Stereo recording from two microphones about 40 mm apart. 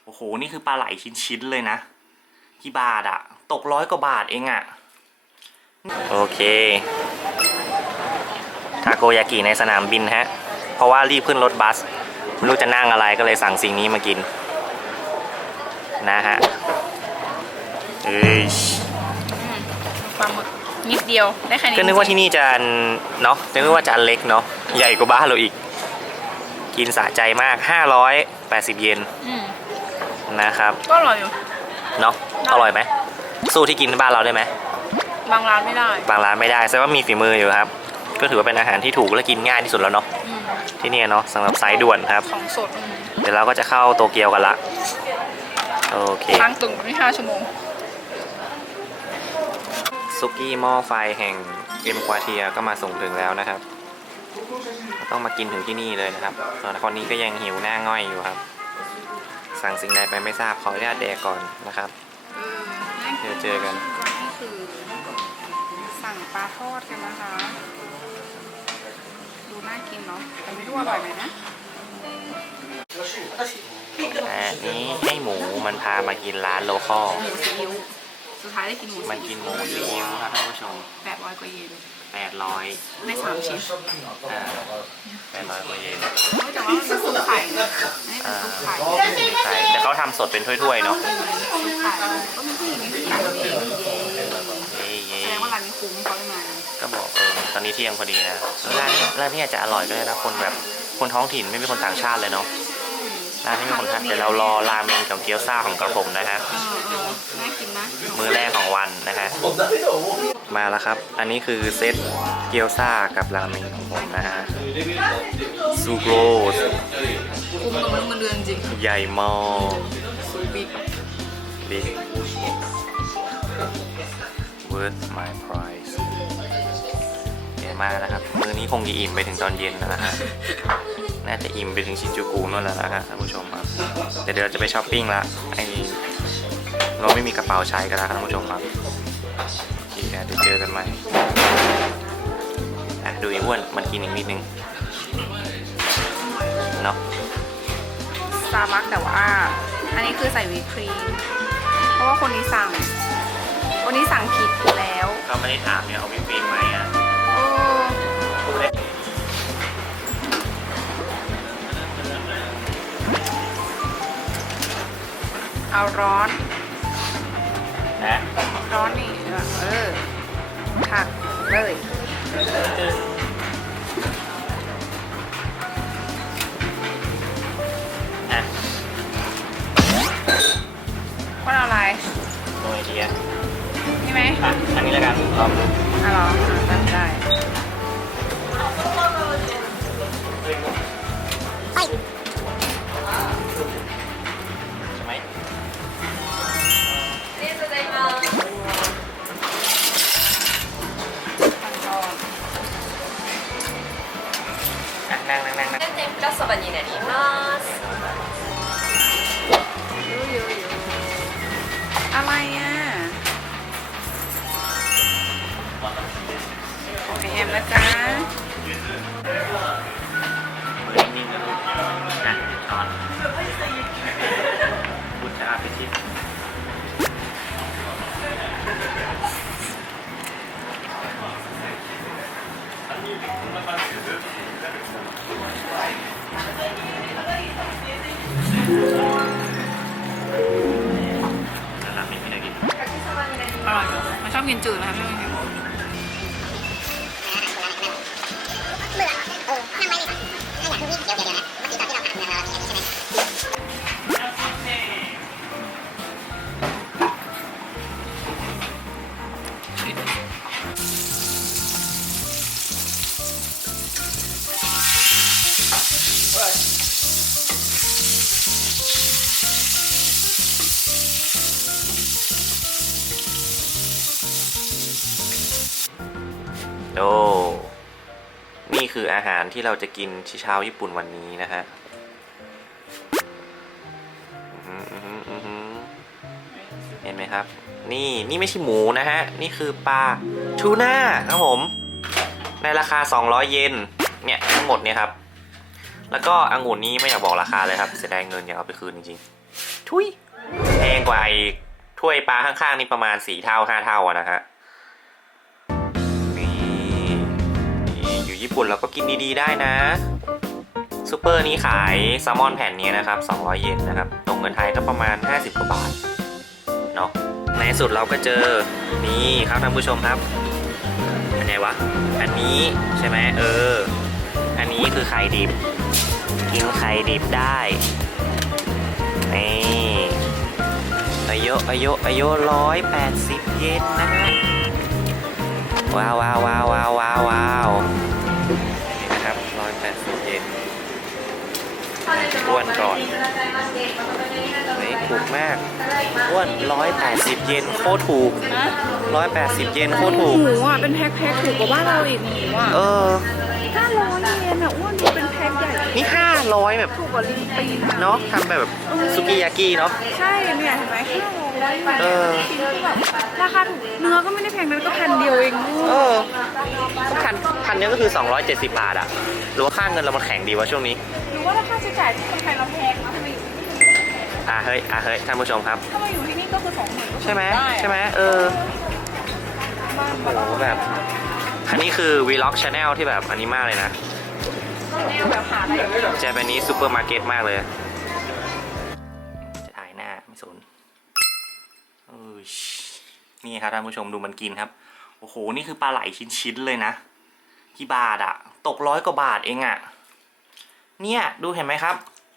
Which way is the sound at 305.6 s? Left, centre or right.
Centre.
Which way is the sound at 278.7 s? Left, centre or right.
Centre.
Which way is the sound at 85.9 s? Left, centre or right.
Left.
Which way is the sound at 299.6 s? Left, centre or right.
Centre.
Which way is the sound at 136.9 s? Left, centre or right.
Centre.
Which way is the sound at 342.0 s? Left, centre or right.
Centre.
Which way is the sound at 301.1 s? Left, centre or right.
Centre.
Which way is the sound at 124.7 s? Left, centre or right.
Centre.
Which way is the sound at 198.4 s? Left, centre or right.
Centre.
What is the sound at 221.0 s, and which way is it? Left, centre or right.
Music, centre.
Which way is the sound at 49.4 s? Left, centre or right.
Centre.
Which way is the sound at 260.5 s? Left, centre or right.
Centre.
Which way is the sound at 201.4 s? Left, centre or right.
Centre.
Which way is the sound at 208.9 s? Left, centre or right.
Centre.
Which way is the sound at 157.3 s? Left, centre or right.
Centre.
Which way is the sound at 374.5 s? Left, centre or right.
Centre.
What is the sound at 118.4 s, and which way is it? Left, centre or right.
Speech, centre.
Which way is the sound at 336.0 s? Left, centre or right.
Centre.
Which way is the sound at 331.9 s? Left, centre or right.
Centre.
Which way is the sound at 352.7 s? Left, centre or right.
Centre.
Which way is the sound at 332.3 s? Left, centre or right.
Centre.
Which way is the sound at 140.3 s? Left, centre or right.
Centre.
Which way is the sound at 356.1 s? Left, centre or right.
Right.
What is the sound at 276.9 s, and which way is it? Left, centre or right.
Music, centre.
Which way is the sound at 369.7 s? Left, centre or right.
Centre.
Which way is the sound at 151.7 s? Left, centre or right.
Centre.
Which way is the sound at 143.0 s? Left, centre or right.
Centre.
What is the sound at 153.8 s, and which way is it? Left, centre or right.
Speech, centre.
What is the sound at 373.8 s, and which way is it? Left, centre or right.
Music, left.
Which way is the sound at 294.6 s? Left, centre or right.
Centre.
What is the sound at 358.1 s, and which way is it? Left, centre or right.
A woman's voice, centre.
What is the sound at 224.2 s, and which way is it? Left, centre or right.
Music, left.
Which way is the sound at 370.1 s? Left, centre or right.
Left.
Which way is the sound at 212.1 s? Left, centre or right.
Centre.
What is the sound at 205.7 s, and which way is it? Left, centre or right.
Music, centre.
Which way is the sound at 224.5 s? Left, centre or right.
Centre.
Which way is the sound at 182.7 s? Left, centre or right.
Centre.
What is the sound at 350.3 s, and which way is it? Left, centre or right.
Speech, left.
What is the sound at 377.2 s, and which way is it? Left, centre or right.
Speech, left.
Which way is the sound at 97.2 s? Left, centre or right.
Centre.